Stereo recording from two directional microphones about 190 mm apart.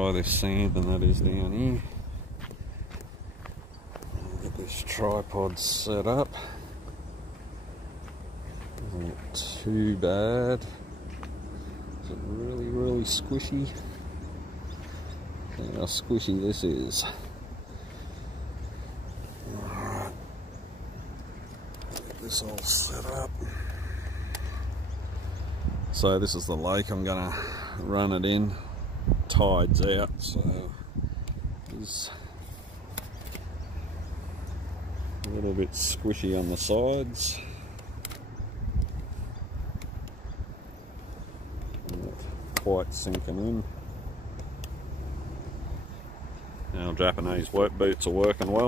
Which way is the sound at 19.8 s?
15° right (ahead or behind).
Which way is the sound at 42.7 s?
15° left (ahead or behind).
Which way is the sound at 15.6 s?
25° right (ahead or behind).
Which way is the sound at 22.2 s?
20° right (ahead or behind).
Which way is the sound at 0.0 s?
5° right (ahead or behind).